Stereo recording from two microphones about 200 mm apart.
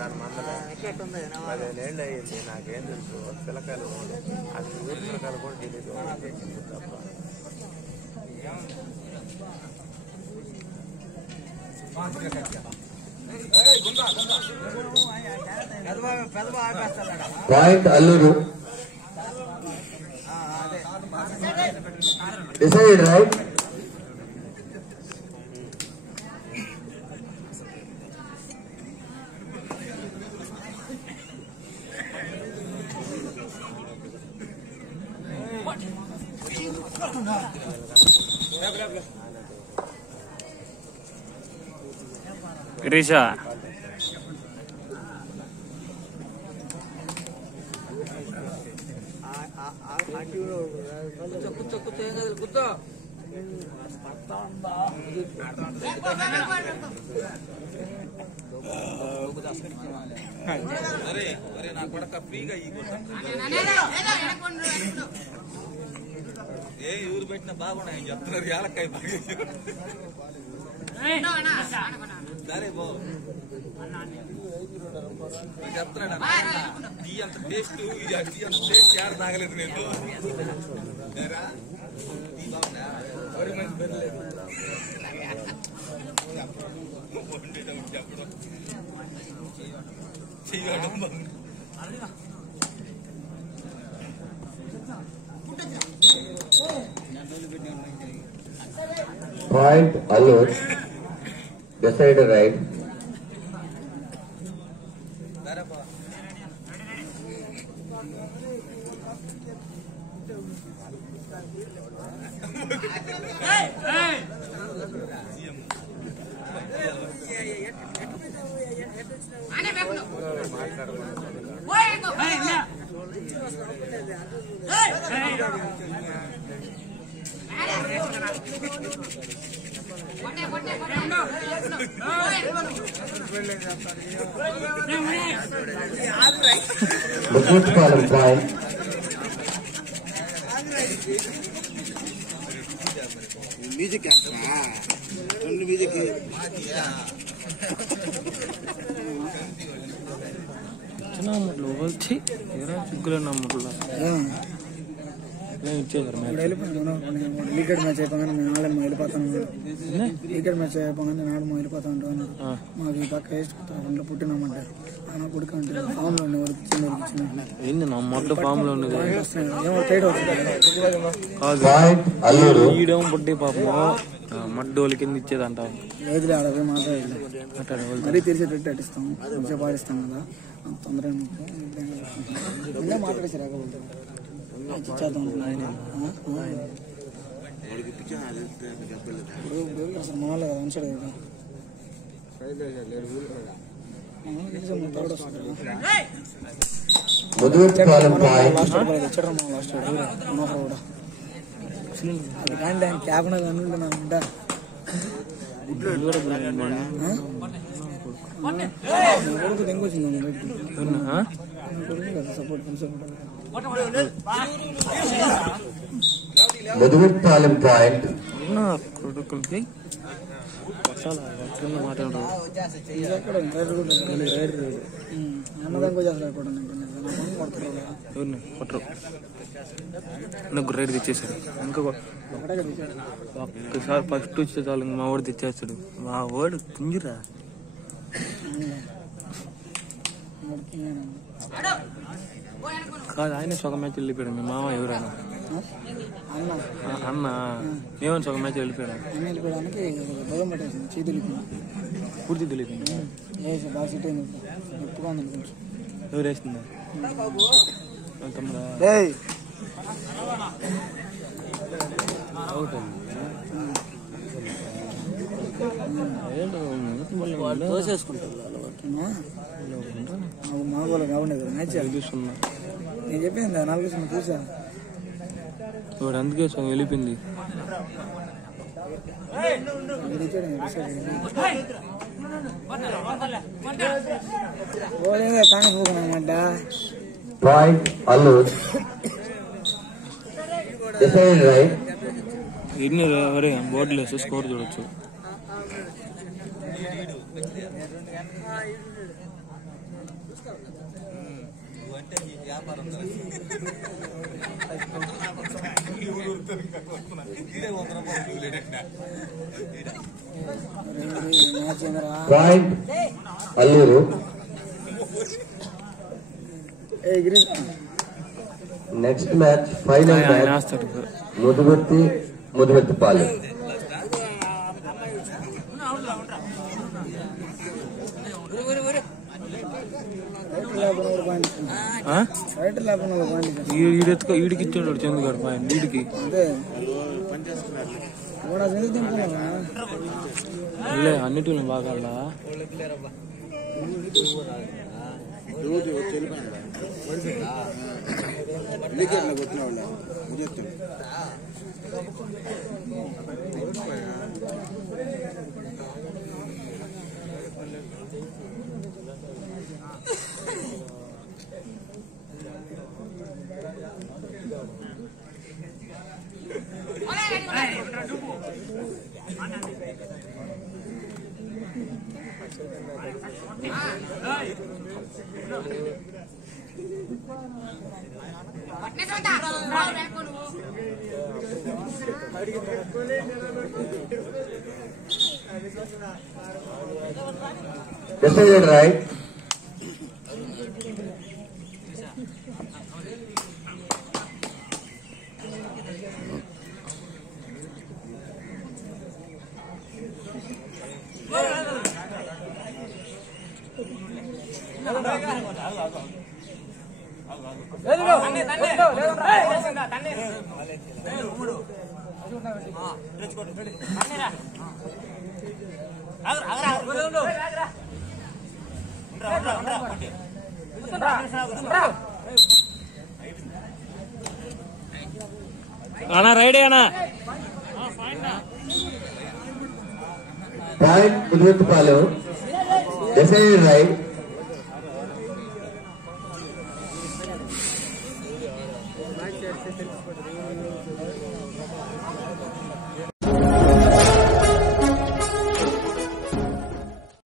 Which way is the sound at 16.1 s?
50° left (ahead or behind).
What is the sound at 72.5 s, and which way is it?
A man's voice, 65° left (ahead or behind).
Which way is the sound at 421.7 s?
10° right (ahead or behind).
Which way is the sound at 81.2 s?
60° left (ahead or behind).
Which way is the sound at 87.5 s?
50° left (ahead or behind).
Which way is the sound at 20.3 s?
60° left (ahead or behind).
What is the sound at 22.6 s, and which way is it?
Speech, 5° right (ahead or behind).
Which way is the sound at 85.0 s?
45° left (ahead or behind).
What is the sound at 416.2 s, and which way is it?
A man's voice, centre (ahead or behind).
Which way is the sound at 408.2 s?
Centre (ahead or behind).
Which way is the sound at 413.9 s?
5° left (ahead or behind).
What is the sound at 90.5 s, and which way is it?
A man's voice, 45° left (ahead or behind).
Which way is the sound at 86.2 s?
Centre (ahead or behind).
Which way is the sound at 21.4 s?
45° left (ahead or behind).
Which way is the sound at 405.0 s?
Centre (ahead or behind).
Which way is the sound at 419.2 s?
Centre (ahead or behind).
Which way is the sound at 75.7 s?
70° left (ahead or behind).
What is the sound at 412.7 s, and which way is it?
A man's voice, 15° left (ahead or behind).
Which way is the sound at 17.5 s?
55° right (ahead or behind).